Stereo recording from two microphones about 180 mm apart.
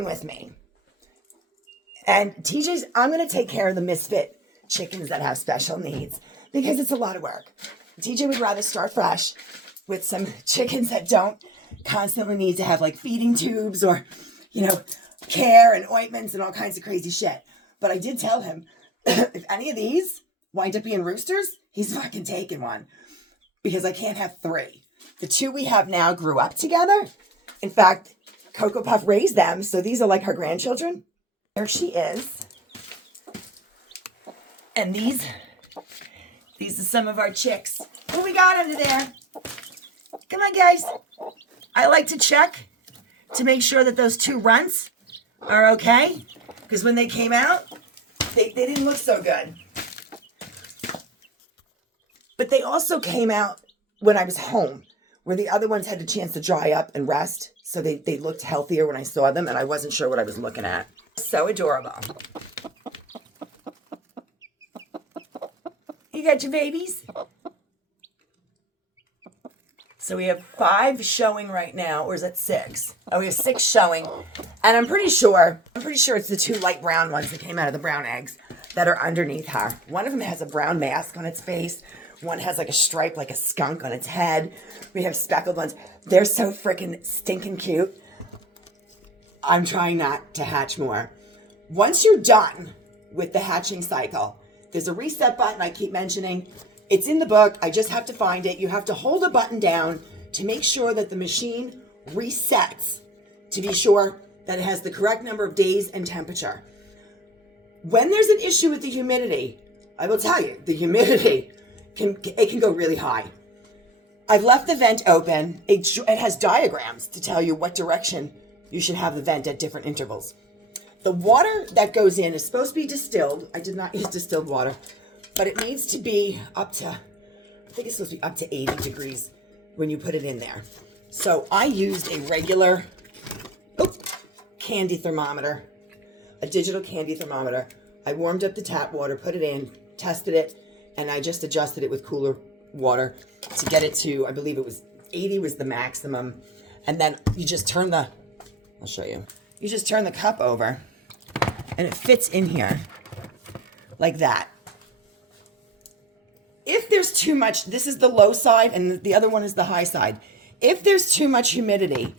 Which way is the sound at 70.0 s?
Centre (ahead or behind).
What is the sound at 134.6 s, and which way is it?
A woman's voice, 30° right (ahead or behind).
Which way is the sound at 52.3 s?
20° right (ahead or behind).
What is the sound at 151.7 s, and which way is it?
Speech, 65° right (ahead or behind).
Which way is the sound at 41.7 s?
90° right.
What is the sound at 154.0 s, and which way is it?
Speech, 50° right (ahead or behind).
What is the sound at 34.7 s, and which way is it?
A woman's voice, 30° right (ahead or behind).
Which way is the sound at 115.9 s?
15° right (ahead or behind).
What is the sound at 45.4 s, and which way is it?
Speech, 90° right.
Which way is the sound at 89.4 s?
25° right (ahead or behind).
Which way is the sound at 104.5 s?
20° right (ahead or behind).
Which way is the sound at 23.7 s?
20° right (ahead or behind).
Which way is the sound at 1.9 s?
20° right (ahead or behind).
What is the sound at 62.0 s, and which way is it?
Chicken, 20° right (ahead or behind).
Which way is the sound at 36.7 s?
65° right (ahead or behind).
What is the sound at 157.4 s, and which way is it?
Speech, 40° right (ahead or behind).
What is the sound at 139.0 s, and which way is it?
Speech, 20° right (ahead or behind).